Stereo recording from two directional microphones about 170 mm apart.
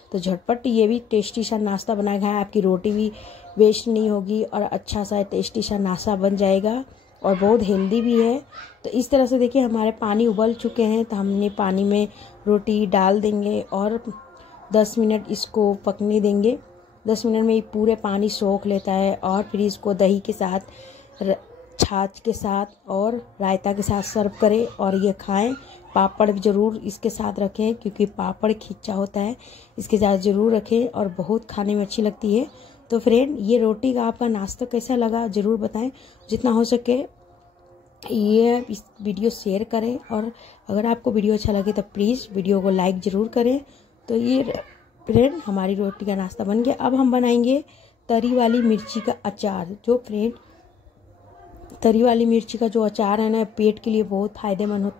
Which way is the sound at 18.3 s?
35° left (ahead or behind).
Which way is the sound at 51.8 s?
45° left (ahead or behind).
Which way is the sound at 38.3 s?
30° left (ahead or behind).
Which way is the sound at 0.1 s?
35° left (ahead or behind).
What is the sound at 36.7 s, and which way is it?
Speech, 35° left (ahead or behind).